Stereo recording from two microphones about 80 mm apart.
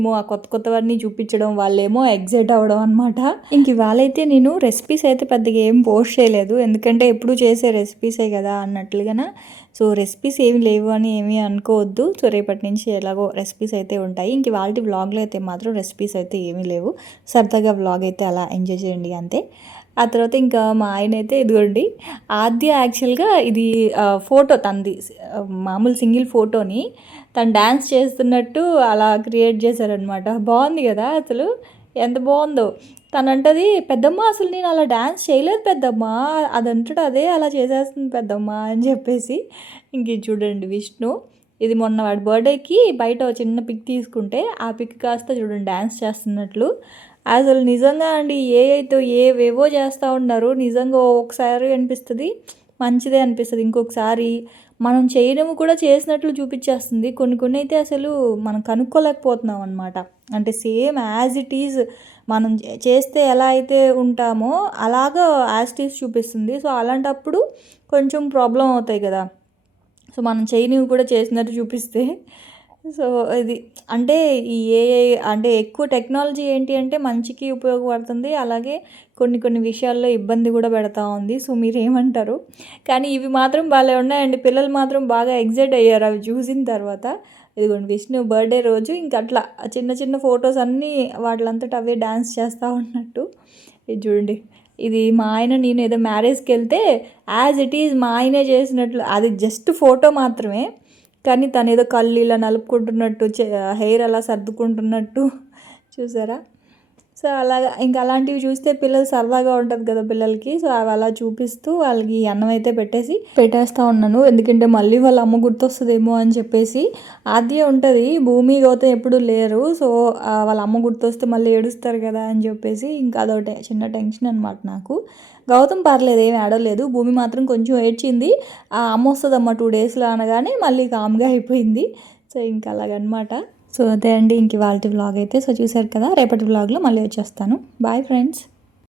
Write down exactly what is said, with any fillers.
ఆ కొత్త కొత్తవన్నీ చూపించడం, వాళ్ళేమో ఎగ్జైట్ అవ్వడం అనమాట. ఇంక ఇవాళైతే నేను రెసిపీస్ అయితే పెద్దగా ఏం పోస్ట్ చేయలేదు, ఎందుకంటే ఎప్పుడు చేసే రెసిపీసే కదా అన్నట్లుగా. సో రెసిపీస్ ఏమి లేవు అని ఏమీ అనుకోవద్దు. సో రేపటి నుంచి ఎలాగో రెసిపీస్ అయితే ఉంటాయి. ఇంక వాళ్ళ వ్లాగ్లో అయితే మాత్రం రెసిపీస్ అయితే ఏమీ లేవు, సరదాగా వ్లాగ్ అయితే అలా ఎంజాయ్ చేయండి అంతే. ఆ తర్వాత ఇంకా మా ఆయన అయితే ఇదిగోండి, ఆద్య యాక్చువల్గా ఇది ఫోటో తనది, మామూలు సింగిల్ ఫోటోని తను డ్యాన్స్ చేస్తున్నట్టు అలా క్రియేట్ చేశారనమాట. బాగుంది కదా, అసలు ఎంత బాగుందో. తనంటది, పెద్దమ్మ అసలు నేను అలా డ్యాన్స్ చేయలేదు పెద్దమ్మ, అదంతటా అదే అలా చేసేస్తుంది పెద్దమ్మ అని చెప్పేసి. ఇంక చూడండి విష్ణు, ఇది మొన్న వాడి బర్త్డేకి బయట చిన్న పిక్ తీసుకుంటే ఆ పిక్ కాస్త చూడండి డ్యాన్స్ చేస్తున్నట్లు. అసలు నిజంగా అండి ఏ అయితే ఏవేవో చేస్తూ ఉన్నారు. నిజంగా ఒకసారి అనిపిస్తుంది మంచిదే అనిపిస్తుంది, ఇంకొకసారి మనం చేయడం కూడా చేసినట్లు చూపించేస్తుంది. కొన్ని కొన్ని అయితే అసలు మనం కనుక్కోలేకపోతున్నాం అనమాట. అంటే సేమ్ యాజ్ ఇట్ ఈజ్ మనం చేస్తే ఎలా అయితే ఉంటామో అలాగా యాజ్ ఇట్ ఈజ్ చూపిస్తుంది. సో అలాంటప్పుడు కొంచెం ప్రాబ్లం అవుతాయి కదా. సో మనం చేయనివి కూడా చేసినట్టు చూపిస్తే, సో ఇది అంటే ఈ ఏఐ అంటే ఎక్కువ టెక్నాలజీ ఏంటి అంటే మంచికి ఉపయోగపడుతుంది, అలాగే కొన్ని కొన్ని విషయాల్లో ఇబ్బంది కూడా పెడతా ఉంది. సో మీరు ఏమంటారు? కానీ ఇవి మాత్రం బాగా ఉన్నాయండి. పిల్లలు మాత్రం బాగా ఎగ్జైట్ అయ్యారు అవి చూసిన తర్వాత. ఇదిగోండి విష్ణు బర్త్డే రోజు ఇంక అట్లా చిన్న చిన్న ఫొటోస్ అన్నీ వాటిలంతట అవే డ్యాన్స్ చేస్తూ ఉన్నట్టు. ఇది చూడండి, ఇది మా ఆయన నేను ఏదో మ్యారేజ్కి వెళ్తే యాజ్ ఇట్ ఈజ్ మా ఆయనే చేసినట్లు, అది జస్ట్ ఫోటో మాత్రమే, కానీ తను ఏదో కళ్ళు ఇలా నలుపుకుంటున్నట్టు, హెయిర్ అలా సర్దుకుంటున్నట్టు చూసారా. సో అలాగా ఇంకా అలాంటివి చూస్తే పిల్లలు సరదాగా ఉంటుంది కదా పిల్లలకి. సో అవి అలా చూపిస్తూ వాళ్ళకి అన్నం అయితే పెట్టేసి పెట్టేస్తూ ఉన్నాను, ఎందుకంటే మళ్ళీ వాళ్ళ అమ్మ గుర్తొస్తుందేమో అని చెప్పేసి. ఆద్య ఉంటుంది, భూమి గౌతమ్ ఎప్పుడు లేరు. సో వాళ్ళ అమ్మ గుర్తొస్తే మళ్ళీ ఏడుస్తారు కదా అని చెప్పేసి ఇంకా అదొకటి చిన్న టెన్షన్ అనమాట నాకు. గౌతమ్ పర్లేదు, ఏమి ఆడలేదు, భూమి మాత్రం కొంచెం ఏడ్చింది. ఆ అమ్మ వస్తుందమ్మా టూ డేస్లో అనగానే మళ్ళీ కామ్గా అయిపోయింది. సో ఇంకా అలాగనమాట. సో అదే అండి ఇంక వాళ్ళ వ్లాగ్ అయితే. సో చూసారు కదా, రేపటి వ్లాగ్లో మళ్ళీ వచ్చేస్తాను. Bye friends.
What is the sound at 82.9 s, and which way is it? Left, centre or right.
A woman's voice, centre.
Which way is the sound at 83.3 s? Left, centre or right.
Centre.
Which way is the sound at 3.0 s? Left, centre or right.
Right.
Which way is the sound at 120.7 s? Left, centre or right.
Right.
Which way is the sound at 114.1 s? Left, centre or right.
Right.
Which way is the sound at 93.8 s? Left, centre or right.
Right.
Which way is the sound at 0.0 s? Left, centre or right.
Right.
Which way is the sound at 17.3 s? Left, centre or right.
Right.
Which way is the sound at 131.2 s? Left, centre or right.
Right.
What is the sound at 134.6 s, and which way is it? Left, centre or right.
A woman's voice, right.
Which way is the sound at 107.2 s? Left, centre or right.
Right.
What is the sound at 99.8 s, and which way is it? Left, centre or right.
A woman's voice, right.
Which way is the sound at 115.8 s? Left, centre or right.
Right.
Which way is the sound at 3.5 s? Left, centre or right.
Right.